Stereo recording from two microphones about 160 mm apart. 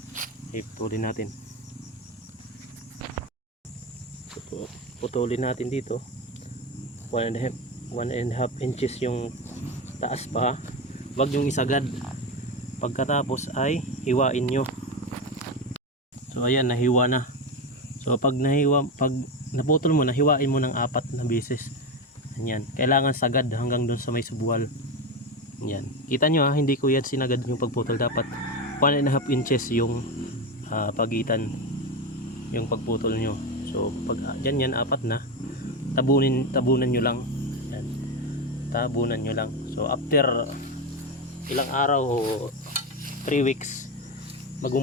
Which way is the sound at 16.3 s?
55° left (ahead or behind).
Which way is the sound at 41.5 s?
50° left (ahead or behind).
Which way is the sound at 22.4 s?
60° left (ahead or behind).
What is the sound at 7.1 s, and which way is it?
Speech, 40° left (ahead or behind).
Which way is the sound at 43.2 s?
50° left (ahead or behind).